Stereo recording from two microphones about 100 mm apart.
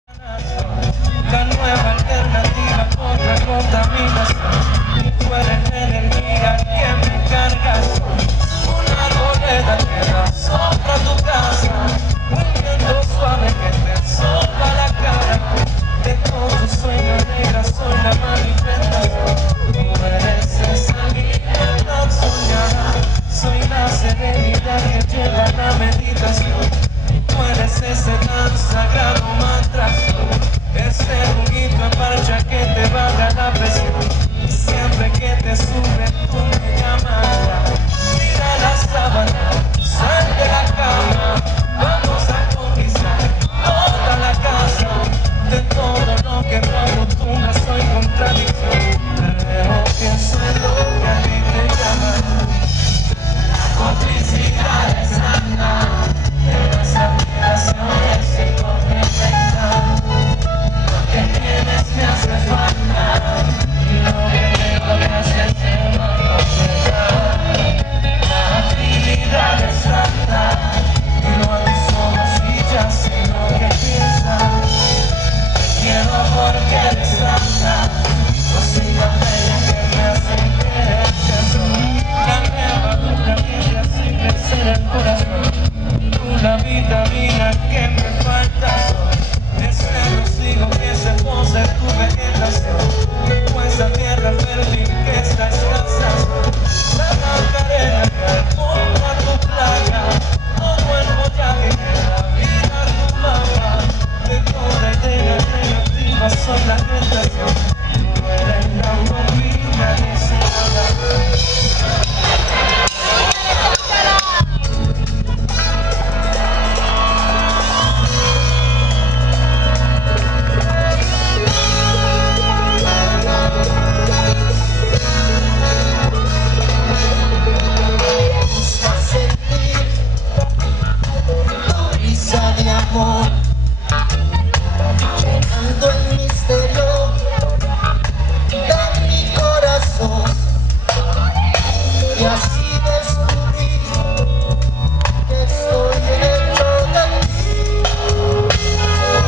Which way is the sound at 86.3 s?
15° right (ahead or behind).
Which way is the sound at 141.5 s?
20° left (ahead or behind).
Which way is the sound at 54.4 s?
30° left (ahead or behind).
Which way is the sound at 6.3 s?
30° left (ahead or behind).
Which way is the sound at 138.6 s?
25° left (ahead or behind).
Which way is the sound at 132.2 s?
30° left (ahead or behind).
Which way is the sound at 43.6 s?
25° left (ahead or behind).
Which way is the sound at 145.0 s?
20° left (ahead or behind).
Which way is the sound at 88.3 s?
20° left (ahead or behind).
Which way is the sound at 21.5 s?
30° left (ahead or behind).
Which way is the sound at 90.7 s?
30° left (ahead or behind).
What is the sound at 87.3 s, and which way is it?
Music, centre (ahead or behind).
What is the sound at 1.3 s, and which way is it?
Music, 30° left (ahead or behind).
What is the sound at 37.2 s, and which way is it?
Music, 30° left (ahead or behind).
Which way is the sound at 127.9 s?
25° left (ahead or behind).